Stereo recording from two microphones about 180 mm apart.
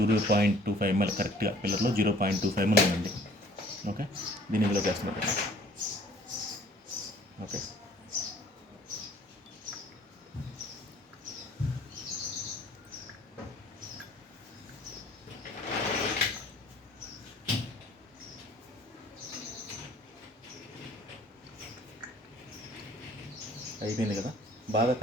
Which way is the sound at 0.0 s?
55° right (ahead or behind).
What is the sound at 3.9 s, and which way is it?
Speech, 50° right (ahead or behind).